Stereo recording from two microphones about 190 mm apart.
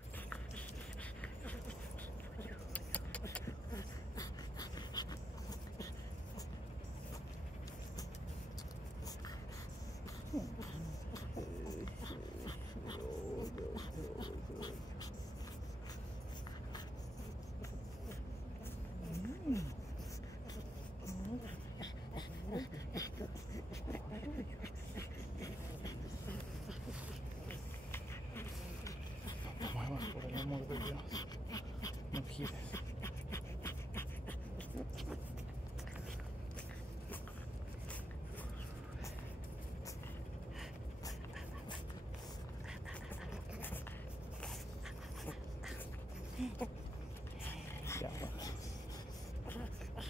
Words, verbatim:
Por el amor de Dios, no gires. Ya, bueno.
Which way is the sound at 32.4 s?
15° left (ahead or behind).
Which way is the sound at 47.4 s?
15° left (ahead or behind).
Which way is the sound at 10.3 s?
15° left (ahead or behind).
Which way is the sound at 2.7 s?
10° left (ahead or behind).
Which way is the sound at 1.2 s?
10° left (ahead or behind).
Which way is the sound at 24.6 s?
15° left (ahead or behind).